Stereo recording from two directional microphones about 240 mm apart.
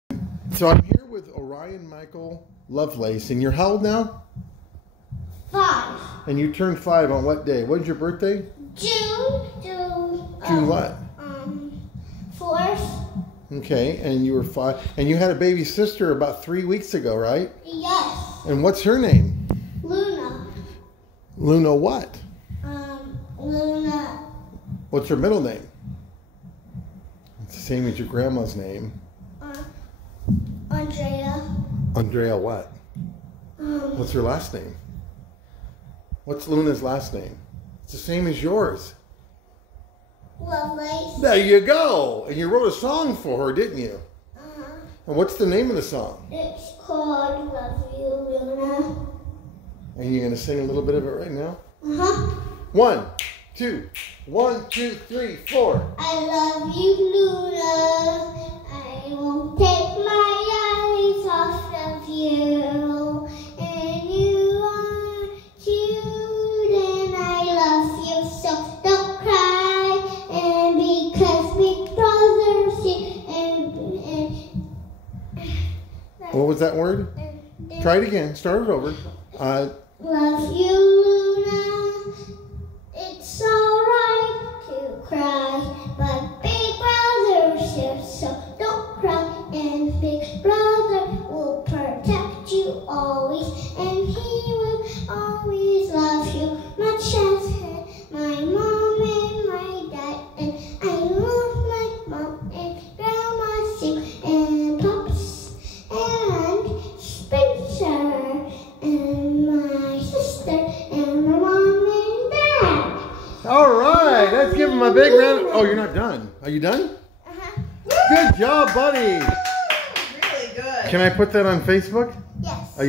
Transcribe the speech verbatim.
So I'm here with Orion Michael Lovelace, and you're how old now? Five. And you turned five on what day? When's your birthday? June. June. June um, what? Um, fourth. Okay, and you were five, and you had a baby sister about three weeks ago, right? Yes. And what's her name? Luna. Luna what? Um, Luna. What's her middle name? It's the same as your grandma's name. Uh, Andrea. Andrea what? Um, What's her last name? What's Luna's last name? It's the same as yours. Lovelace. There you go. And you wrote a song for her, didn't you? Uh-huh. And what's the name of the song? It's called Love You, Luna. And you're going to sing a little bit of it right now? Uh-huh. One, two, one, two, three, four. I love you, Luna. I won't take my eyes off of you. And you are cute, and I love you, so don't cry. And because big brother's here, and, and what was that word? And, and, Try it again. Start it over. Uh, love you, Luna. It's alright to cry, but big brother's here, so don't cry. And big brother will protect you always, and he will always love you, much as my mom and my dad. And I love my mom and grandma too, and Pops and Spencer, and my sister, and my mom and dad. All right, let's give him a big round. Oh, you're not done. Are you done? Uh-huh. Good job, buddy. Really good. Can I put that on Facebook? Yes. Are you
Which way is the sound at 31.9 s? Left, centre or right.
Centre.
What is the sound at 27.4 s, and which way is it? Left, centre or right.
Speech, centre.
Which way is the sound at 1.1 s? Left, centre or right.
Left.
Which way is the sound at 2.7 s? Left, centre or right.
Left.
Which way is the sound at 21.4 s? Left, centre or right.
Centre.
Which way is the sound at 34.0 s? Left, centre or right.
Centre.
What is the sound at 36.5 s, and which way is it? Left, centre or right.
Speech, centre.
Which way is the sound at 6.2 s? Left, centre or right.
Centre.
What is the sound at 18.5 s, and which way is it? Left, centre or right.
Speech, centre.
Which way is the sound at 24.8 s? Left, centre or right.
Centre.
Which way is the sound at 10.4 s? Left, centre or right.
Centre.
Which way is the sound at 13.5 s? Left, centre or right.
Centre.